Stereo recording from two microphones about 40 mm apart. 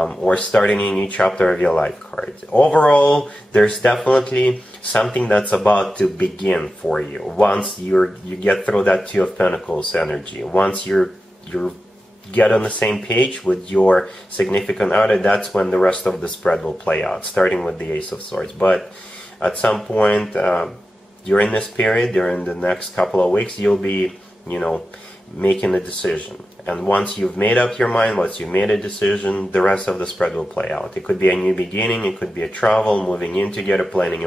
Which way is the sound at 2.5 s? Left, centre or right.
Left.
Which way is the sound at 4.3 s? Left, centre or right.
Left.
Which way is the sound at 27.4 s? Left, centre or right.
Left.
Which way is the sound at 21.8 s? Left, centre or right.
Left.